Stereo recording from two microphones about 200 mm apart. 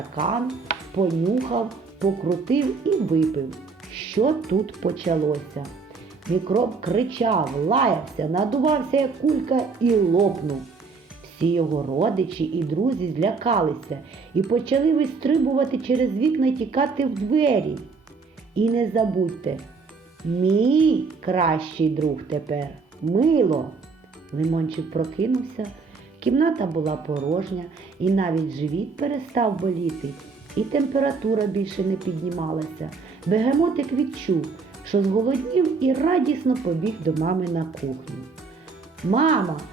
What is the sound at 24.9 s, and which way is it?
Speech, 35° right (ahead or behind).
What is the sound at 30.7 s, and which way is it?
Speech, 35° right (ahead or behind).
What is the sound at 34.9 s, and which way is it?
Speech, 35° right (ahead or behind).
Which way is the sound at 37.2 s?
45° right (ahead or behind).